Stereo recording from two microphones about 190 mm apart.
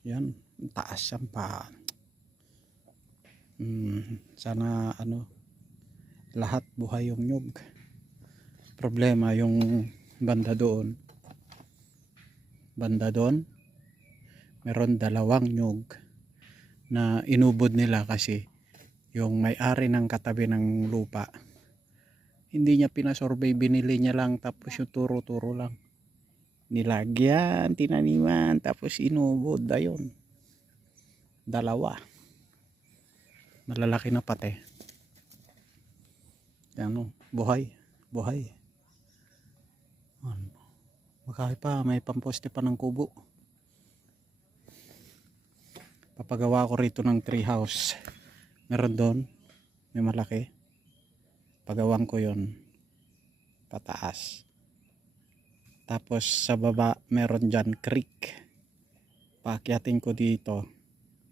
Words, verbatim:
Yan, taas yan pa. Hmm, sana ano, lahat buhay yung nyug. Problema yung banda doon. Banda doon, meron dalawang nyug na inubod nila kasi yung may-ari ng katabi ng lupa hindi niya pinasurvey, binili niya lang tapos yung turo-turo lang nilagyan, tinaniman, tapos inubod. Ayun, dalawa malalaki na pati. Ano, buhay buhay ano, makakay pa, may pamposte pa ng kubo. Papagawa ko rito ng tree house. Meron doon, may malaki. Pagawang ko yon pataas. Tapos sa baba meron dyan creek. Paakyatin ko dito.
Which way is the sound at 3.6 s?
Centre (ahead or behind).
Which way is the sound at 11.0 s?
40° right (ahead or behind).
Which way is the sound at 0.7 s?
10° left (ahead or behind).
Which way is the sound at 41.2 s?
5° right (ahead or behind).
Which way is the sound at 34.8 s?
35° right (ahead or behind).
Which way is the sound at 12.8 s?
5° right (ahead or behind).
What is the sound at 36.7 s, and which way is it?
Speech, 5° right (ahead or behind).